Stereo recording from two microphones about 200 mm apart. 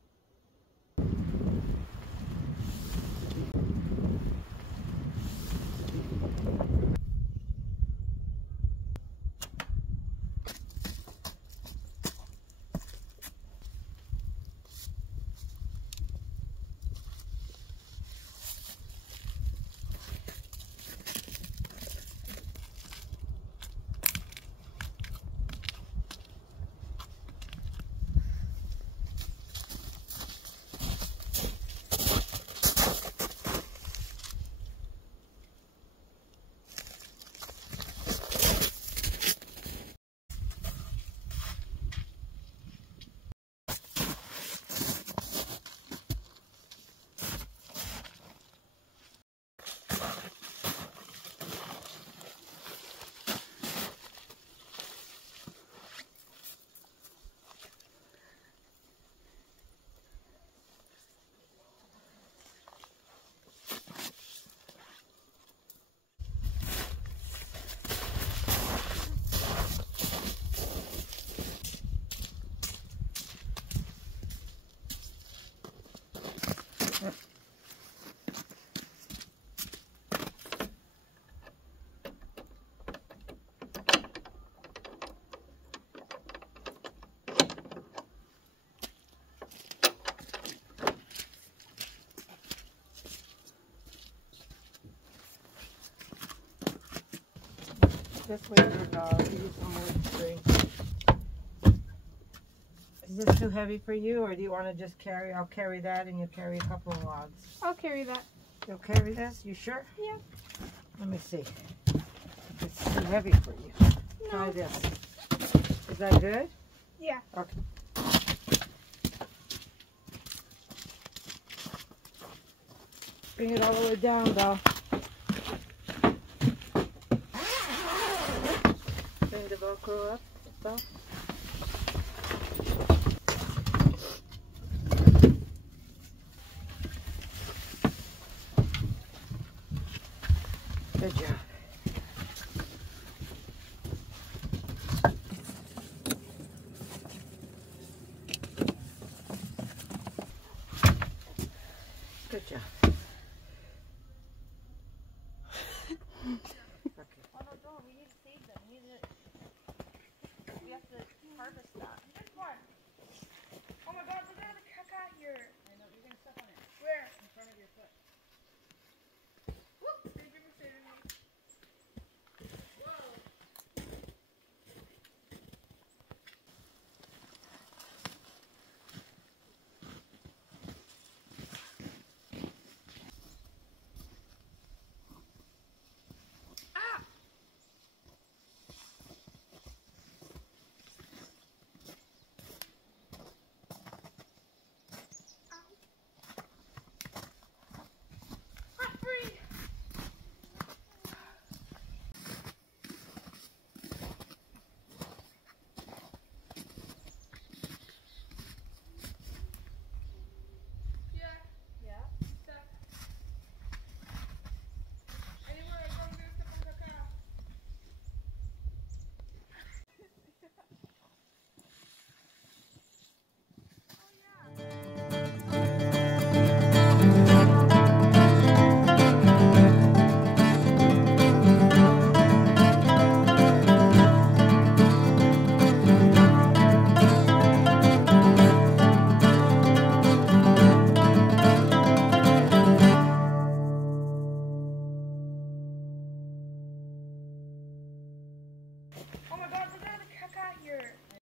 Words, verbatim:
This way for your dog. You need some more free. Is this too heavy for you, or do you want to just carry? I'll carry that, and you carry a couple of logs. I'll carry that. You'll carry this? You sure? Yeah. Let me see. It's too heavy for you. No. Try this. Is that good? Yeah. Okay. Bring it all the way down, though. Bring the Velcro up, though. Good job. Good job. Okay. Oh no, don't. We need to save them. We need to. We have to harvest that. This one. Oh my God! Look at the caca here. I know. You're gonna step on it. Where? In front of your foot. Whoop! Thank you for saving me. Whoa.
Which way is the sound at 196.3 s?
20° left (ahead or behind).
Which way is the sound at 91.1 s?
45° right (ahead or behind).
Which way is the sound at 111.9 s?
25° right (ahead or behind).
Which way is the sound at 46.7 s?
20° right (ahead or behind).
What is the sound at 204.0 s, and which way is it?
Horse, 20° left (ahead or behind).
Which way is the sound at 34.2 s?
Centre (ahead or behind).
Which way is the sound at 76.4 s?
15° right (ahead or behind).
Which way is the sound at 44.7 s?
15° right (ahead or behind).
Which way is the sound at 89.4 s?
5° left (ahead or behind).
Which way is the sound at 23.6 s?
Centre (ahead or behind).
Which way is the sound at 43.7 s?
5° left (ahead or behind).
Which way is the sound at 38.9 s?
45° right (ahead or behind).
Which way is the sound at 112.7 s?
10° right (ahead or behind).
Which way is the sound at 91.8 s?
40° right (ahead or behind).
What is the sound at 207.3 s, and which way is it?
Horse, 5° left (ahead or behind).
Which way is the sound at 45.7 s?
20° right (ahead or behind).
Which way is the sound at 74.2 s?
15° right (ahead or behind).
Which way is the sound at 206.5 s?
20° left (ahead or behind).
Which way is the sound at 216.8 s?
70° left (ahead or behind).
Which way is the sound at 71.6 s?
30° left (ahead or behind).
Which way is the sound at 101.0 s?
30° right (ahead or behind).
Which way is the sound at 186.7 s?
30° left (ahead or behind).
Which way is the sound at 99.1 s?
50° right (ahead or behind).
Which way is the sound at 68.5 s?
10° right (ahead or behind).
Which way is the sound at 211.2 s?
75° left (ahead or behind).